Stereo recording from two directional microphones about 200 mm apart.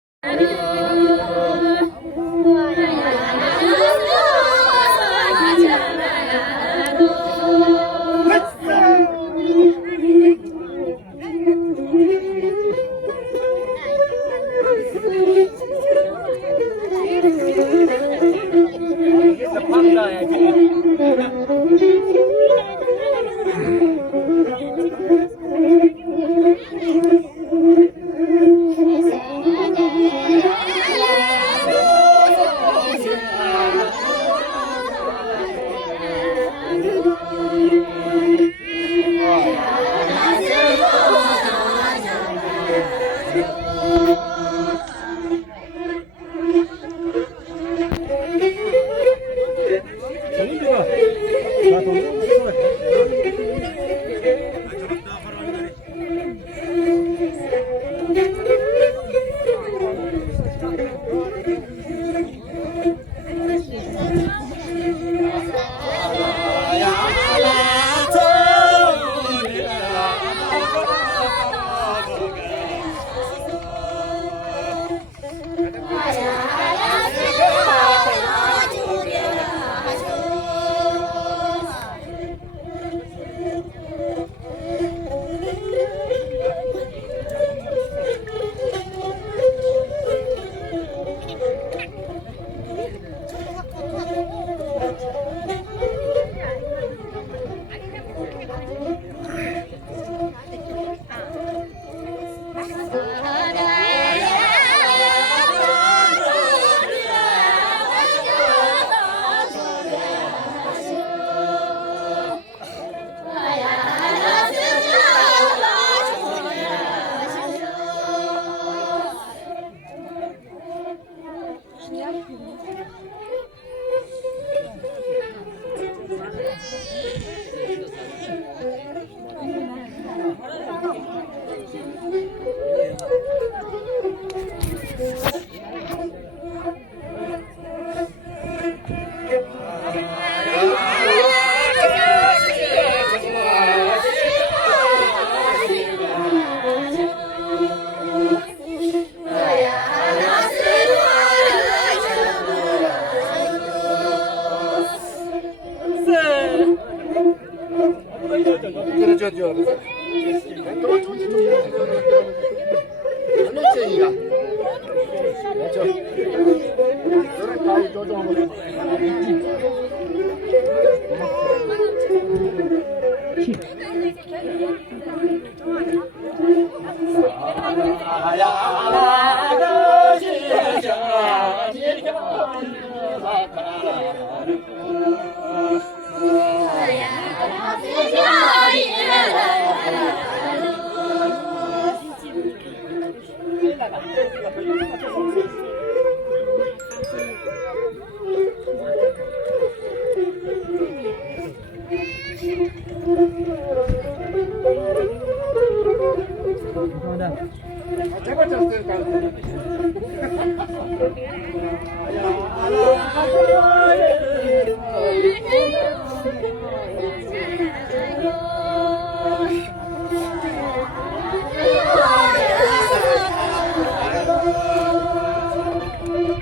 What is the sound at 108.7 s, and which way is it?
Singing, 35° right (ahead or behind).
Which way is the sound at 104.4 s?
45° right (ahead or behind).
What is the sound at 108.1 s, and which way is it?
Children playing, 40° right (ahead or behind).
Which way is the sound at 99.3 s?
15° left (ahead or behind).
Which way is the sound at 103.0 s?
50° right (ahead or behind).